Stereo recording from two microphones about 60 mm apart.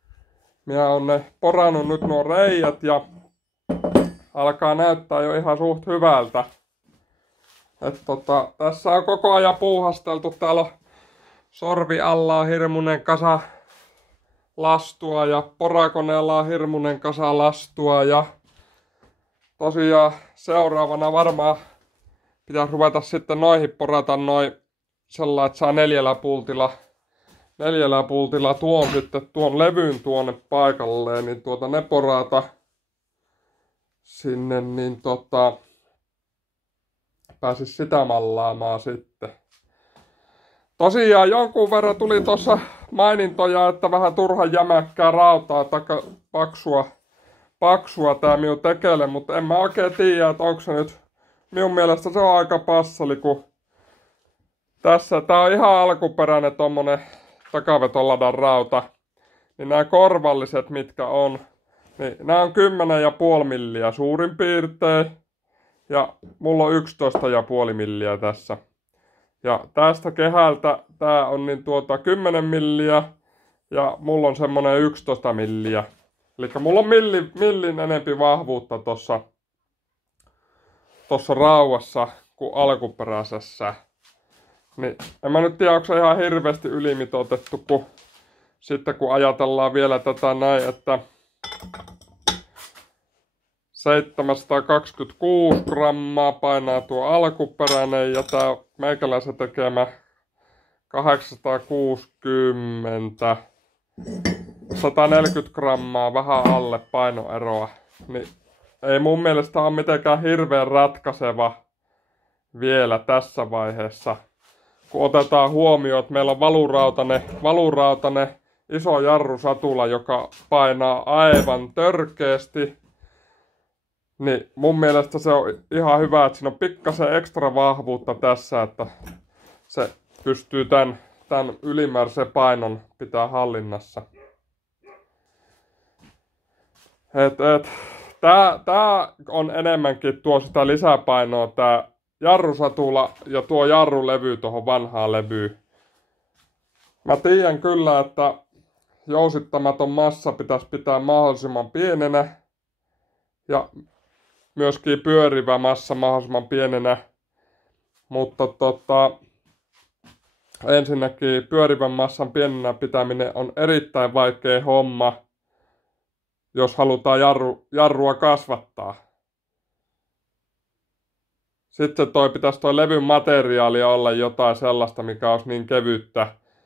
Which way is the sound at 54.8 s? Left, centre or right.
Left.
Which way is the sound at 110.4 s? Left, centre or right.
Left.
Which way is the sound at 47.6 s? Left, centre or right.
Left.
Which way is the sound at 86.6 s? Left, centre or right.
Left.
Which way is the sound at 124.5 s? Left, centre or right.
Left.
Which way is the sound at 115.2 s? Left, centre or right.
Left.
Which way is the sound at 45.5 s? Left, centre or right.
Left.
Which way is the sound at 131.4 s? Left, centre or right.
Left.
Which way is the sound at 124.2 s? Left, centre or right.
Left.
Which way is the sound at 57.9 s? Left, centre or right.
Left.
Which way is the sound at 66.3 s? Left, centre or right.
Left.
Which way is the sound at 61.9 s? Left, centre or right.
Left.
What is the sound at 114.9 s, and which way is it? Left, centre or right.
Speech, centre.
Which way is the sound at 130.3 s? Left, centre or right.
Left.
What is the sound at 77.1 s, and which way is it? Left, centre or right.
Speech, left.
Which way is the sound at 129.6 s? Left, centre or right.
Left.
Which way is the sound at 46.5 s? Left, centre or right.
Left.